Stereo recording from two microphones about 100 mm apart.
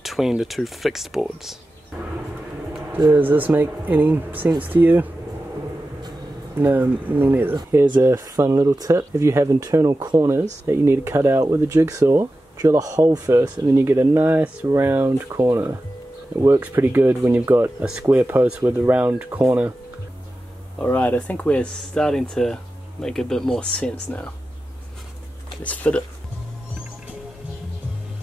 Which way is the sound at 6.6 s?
20° right (ahead or behind).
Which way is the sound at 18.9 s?
15° right (ahead or behind).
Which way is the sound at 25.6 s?
15° left (ahead or behind).